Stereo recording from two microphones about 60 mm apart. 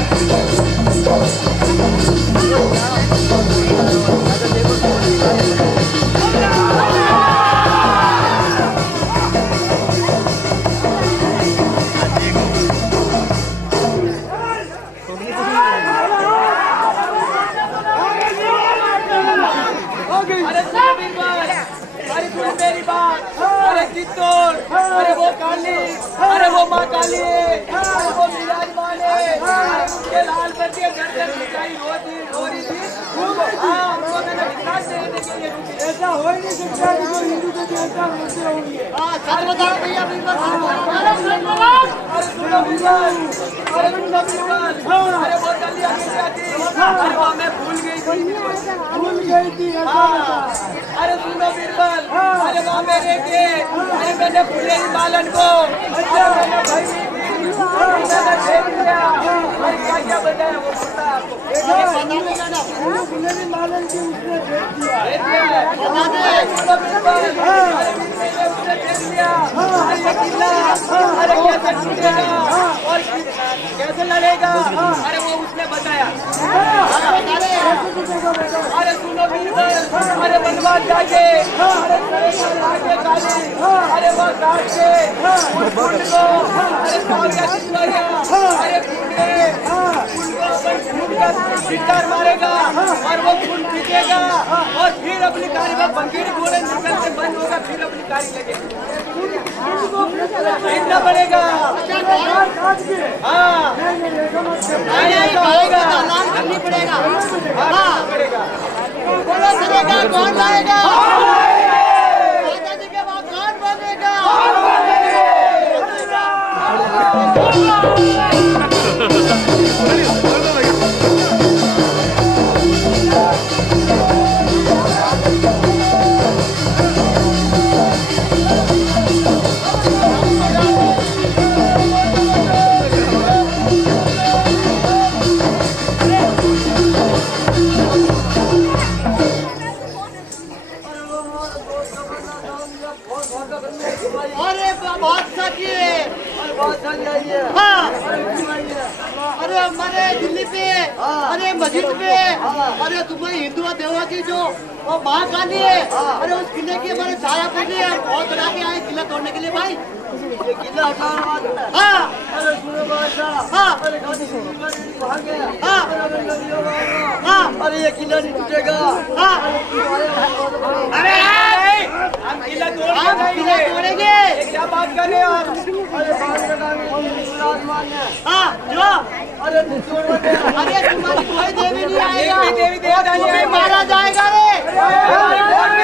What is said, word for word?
मेरी बात, अरे चित्तौड़, अरे वो काली, अरे वो माँ काली, अरे वो विराजमान है, उनके लाल पर के घर घर मिठाई रोती रोती थी, हाँ उनको मैंने विकास देने के लिए रुकी। ऐसा हो ही नहीं सकता कि जो हिंदू के देवता होते होंगे। हाँ सर बताओ भैया बिल्कुल। अरे सुनो बिल्कुल, अरे सुनो बिल्कुल, अरे वो काली आगे क्या थी, अरे वो मैं भूल गई थी, भूल गई थी। अरे सुनो बिल्कुल, अरे वहाँ मेरे के, अरे मैंने फुले बालन को, अच्छा मैंने भाई मैंने देख लिया, अरे क्या क्या बताया वो पता है आपको? वो फुले बालन की उसने देख दिया, देख दिया, बता दे। सुनो बिल्कुल, अरे मैंने उसने देख लिया, अरे कितना, अरे कैसे टूटेगा और कैसे लड़ेगा, अरे वो उसने बताया। अरे सुनो बिल्कुल, अरे बनवास जाके, अरे आगे काली, अरे वो काट के कुंड को, अरे सावरिया किशोरिया, अरे कुंड के कुंड का शिकार मारेगा और वो कुंड पीटेगा और फिर अपनी कारी में बंकीर घोड़े निकल से बंद होगा, फिर अपनी कारी लगेगी, पीटना पड़ेगा। हाँ ऐसा होगा, करनी पड़ेगा, हाँ पड़ेगा। बोलो करेगा कौन लाएगा? राजा जी के बाद कौन बनेगा? अरे हमारे दिल्ली पे, अरे मस्जिद पे, अरे तुम्हारे हिंदू देवा की जो वो माँ काली है, अरे उस किले की हमारे छाया पड़ी है, बहुत बड़ा के आए किला तोड़ने के लिए भाई। ये किला हटाना बात है। हाँ अरे सुनो बादशाह, हाँ अरे गाड़ी भाग गया, हाँ हाँ अरे ये किला नहीं टूटेगा। हाँ अरे हम किला तोड़ेंगे, क्या बात कर रहे हो आप? अरे हाँ जो अरे अरे तुम्हारी कोई देवी नहीं आएगा, देवी देवता नहीं मारा जाएगा रे।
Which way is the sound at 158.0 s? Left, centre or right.
Left.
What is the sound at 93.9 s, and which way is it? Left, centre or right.
Chatter, left.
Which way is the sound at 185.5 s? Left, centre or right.
Centre.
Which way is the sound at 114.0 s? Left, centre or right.
Centre.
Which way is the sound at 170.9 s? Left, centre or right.
Centre.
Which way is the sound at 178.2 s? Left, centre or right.
Centre.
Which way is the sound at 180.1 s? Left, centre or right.
Right.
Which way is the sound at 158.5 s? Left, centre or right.
Centre.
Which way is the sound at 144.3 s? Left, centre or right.
Centre.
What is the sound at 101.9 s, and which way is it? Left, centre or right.
Chatter, centre.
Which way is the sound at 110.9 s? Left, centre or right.
Centre.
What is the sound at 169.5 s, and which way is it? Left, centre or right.
Speech, left.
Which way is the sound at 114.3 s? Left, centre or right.
Centre.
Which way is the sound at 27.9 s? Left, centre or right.
Centre.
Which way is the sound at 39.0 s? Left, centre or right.
Centre.